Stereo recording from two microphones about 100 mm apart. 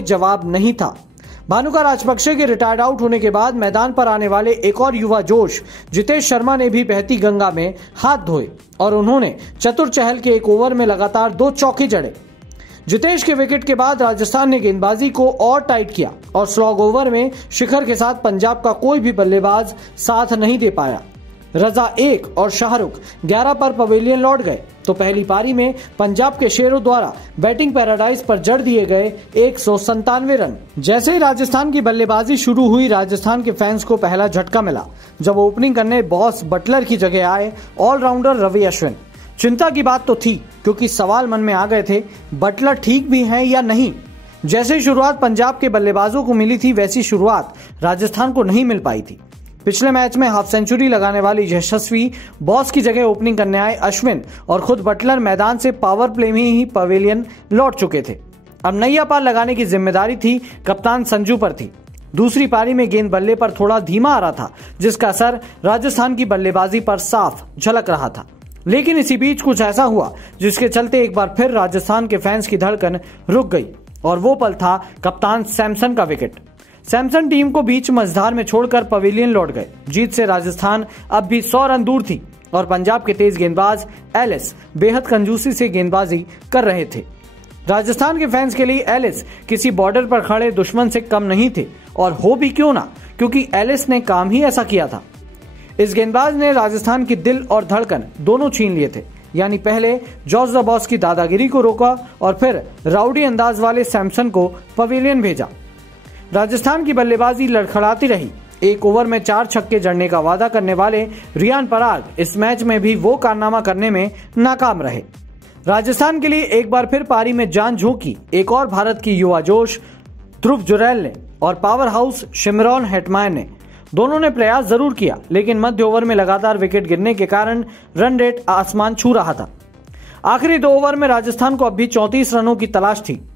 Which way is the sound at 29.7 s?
40° right (ahead or behind).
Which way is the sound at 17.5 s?
40° right (ahead or behind).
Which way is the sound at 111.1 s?
25° right (ahead or behind).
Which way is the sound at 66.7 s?
30° right (ahead or behind).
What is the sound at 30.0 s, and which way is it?
Speech, 50° right (ahead or behind).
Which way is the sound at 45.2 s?
35° right (ahead or behind).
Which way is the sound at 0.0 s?
40° right (ahead or behind).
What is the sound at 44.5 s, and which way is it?
Speech, 30° right (ahead or behind).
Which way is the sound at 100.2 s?
30° right (ahead or behind).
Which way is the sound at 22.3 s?
50° right (ahead or behind).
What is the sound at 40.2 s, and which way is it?
Speech, 40° right (ahead or behind).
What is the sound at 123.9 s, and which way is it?
Speech, 5° right (ahead or behind).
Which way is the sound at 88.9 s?
30° right (ahead or behind).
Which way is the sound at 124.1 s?
20° right (ahead or behind).